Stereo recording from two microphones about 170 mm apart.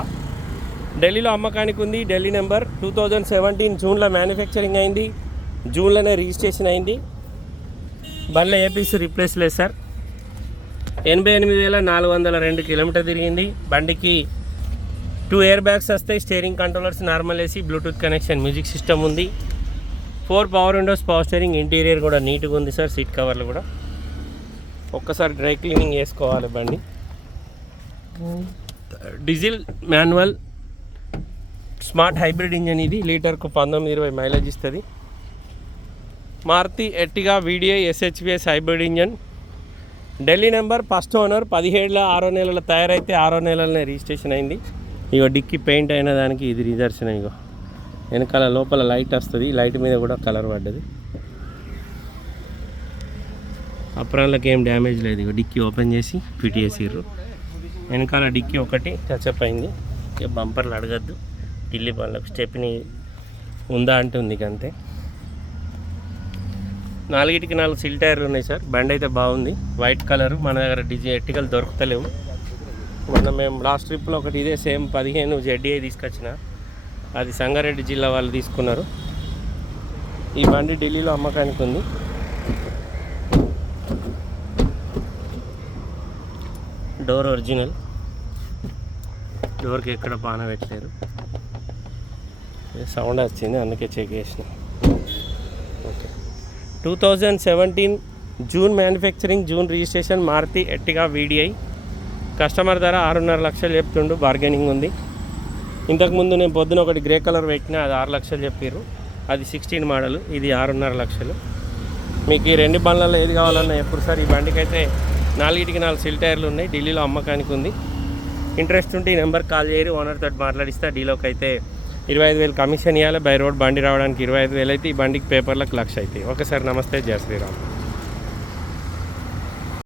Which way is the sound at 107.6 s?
5° right (ahead or behind).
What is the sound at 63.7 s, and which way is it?
Speech, 35° right (ahead or behind).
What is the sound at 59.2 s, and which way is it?
Speech, 30° right (ahead or behind).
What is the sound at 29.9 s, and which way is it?
Speech, 15° right (ahead or behind).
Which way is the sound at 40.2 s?
15° right (ahead or behind).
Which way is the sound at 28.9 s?
5° right (ahead or behind).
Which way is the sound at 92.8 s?
30° right (ahead or behind).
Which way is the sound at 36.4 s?
10° right (ahead or behind).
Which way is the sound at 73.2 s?
25° right (ahead or behind).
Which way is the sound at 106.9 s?
25° right (ahead or behind).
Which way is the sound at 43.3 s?
50° right (ahead or behind).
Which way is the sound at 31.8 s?
10° right (ahead or behind).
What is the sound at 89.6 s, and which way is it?
Speech, 10° right (ahead or behind).